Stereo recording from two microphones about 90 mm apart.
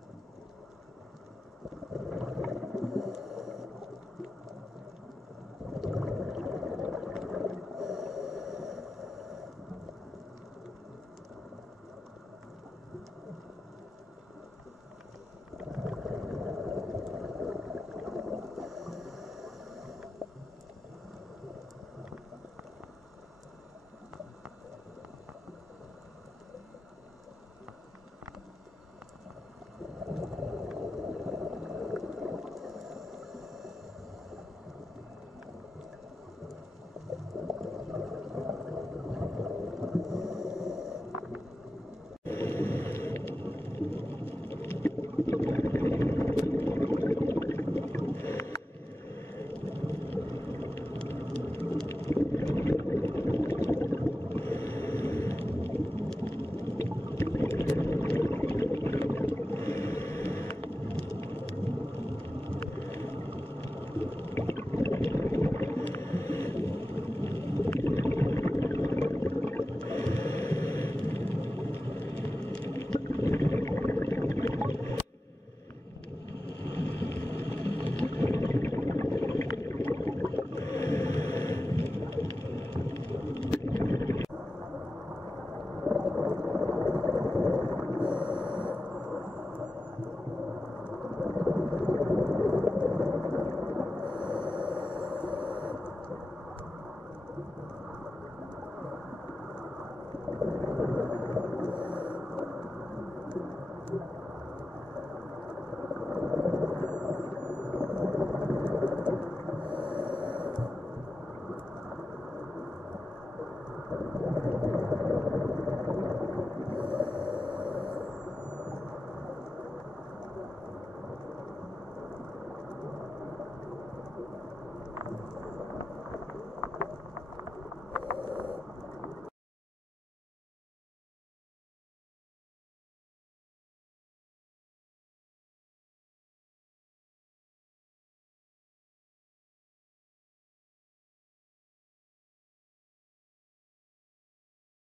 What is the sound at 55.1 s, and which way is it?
Whale vocalization, 25° left (ahead or behind).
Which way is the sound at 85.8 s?
Centre (ahead or behind).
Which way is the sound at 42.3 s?
25° left (ahead or behind).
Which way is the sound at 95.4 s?
80° left.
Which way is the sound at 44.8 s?
30° left (ahead or behind).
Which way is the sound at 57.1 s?
30° left (ahead or behind).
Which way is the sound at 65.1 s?
30° left (ahead or behind).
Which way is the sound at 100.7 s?
5° right (ahead or behind).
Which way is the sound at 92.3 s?
Centre (ahead or behind).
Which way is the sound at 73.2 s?
35° left (ahead or behind).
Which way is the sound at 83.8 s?
35° left (ahead or behind).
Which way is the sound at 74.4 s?
40° left (ahead or behind).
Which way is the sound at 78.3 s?
30° left (ahead or behind).